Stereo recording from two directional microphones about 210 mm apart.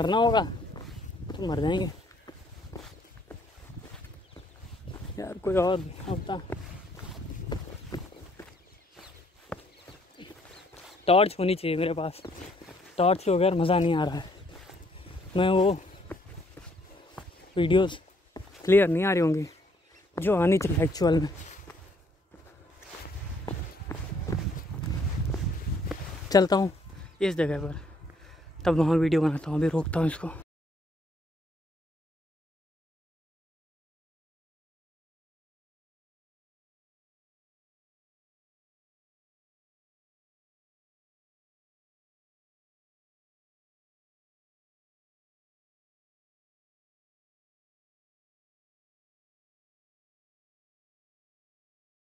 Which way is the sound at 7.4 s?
20° left (ahead or behind).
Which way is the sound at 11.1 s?
30° left (ahead or behind).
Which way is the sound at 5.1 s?
15° left (ahead or behind).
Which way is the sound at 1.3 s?
20° left (ahead or behind).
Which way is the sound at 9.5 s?
5° left (ahead or behind).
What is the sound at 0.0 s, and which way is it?
Speech, 20° left (ahead or behind).